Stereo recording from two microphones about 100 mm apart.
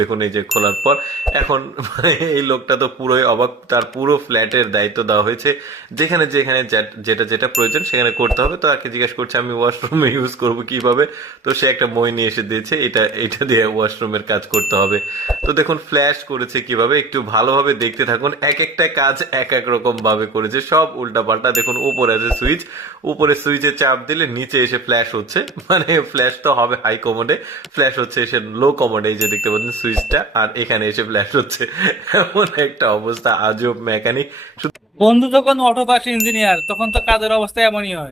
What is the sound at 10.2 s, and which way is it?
Speech, 35° right (ahead or behind).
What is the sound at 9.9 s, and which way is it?
Speech, 20° right (ahead or behind).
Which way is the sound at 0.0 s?
45° right (ahead or behind).